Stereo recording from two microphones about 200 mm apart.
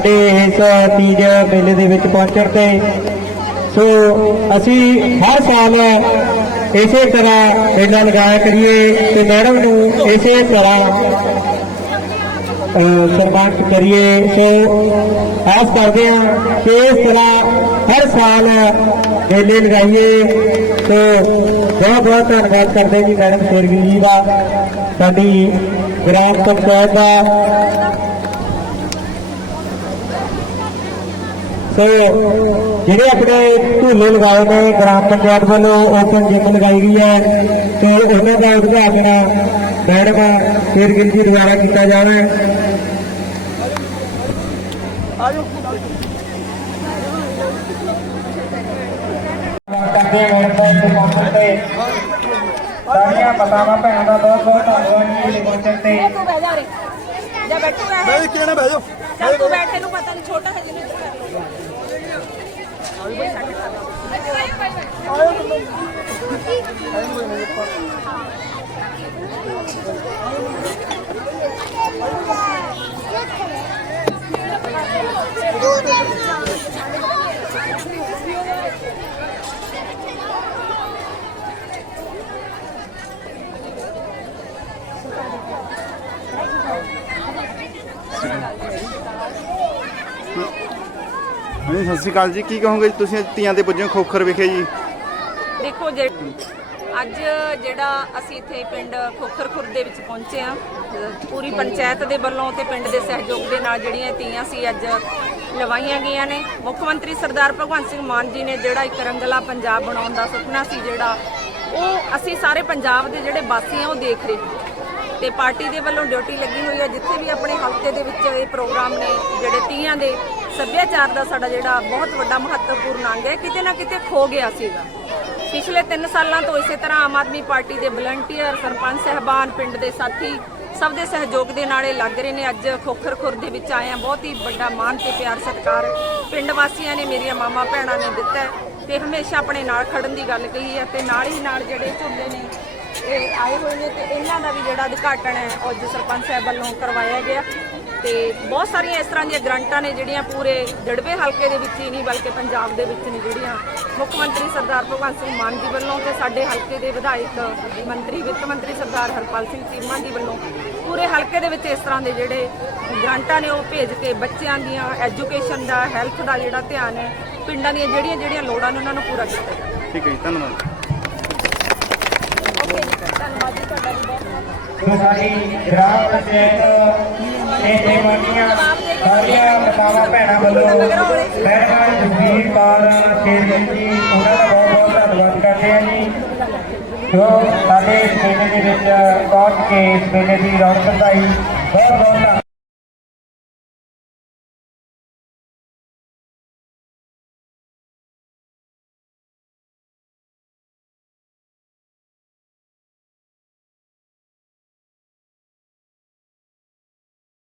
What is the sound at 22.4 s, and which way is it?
A man's voice, 50° right (ahead or behind).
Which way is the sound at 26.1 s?
35° right (ahead or behind).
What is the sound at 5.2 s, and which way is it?
Speech, 35° right (ahead or behind).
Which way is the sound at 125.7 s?
5° right (ahead or behind).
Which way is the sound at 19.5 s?
50° right (ahead or behind).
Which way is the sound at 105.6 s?
5° right (ahead or behind).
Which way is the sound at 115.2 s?
Centre (ahead or behind).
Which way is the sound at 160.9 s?
5° right (ahead or behind).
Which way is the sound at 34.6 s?
15° right (ahead or behind).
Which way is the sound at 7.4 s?
45° right (ahead or behind).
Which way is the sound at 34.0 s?
25° right (ahead or behind).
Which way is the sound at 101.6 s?
Centre (ahead or behind).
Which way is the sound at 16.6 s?
35° right (ahead or behind).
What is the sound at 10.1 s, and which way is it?
Speech, 40° right (ahead or behind).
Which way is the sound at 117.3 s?
15° left (ahead or behind).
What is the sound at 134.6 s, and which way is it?
A woman's voice, 5° right (ahead or behind).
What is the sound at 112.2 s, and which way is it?
A woman's voice, 5° right (ahead or behind).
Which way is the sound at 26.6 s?
25° right (ahead or behind).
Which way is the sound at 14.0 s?
30° right (ahead or behind).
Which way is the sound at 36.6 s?
40° left (ahead or behind).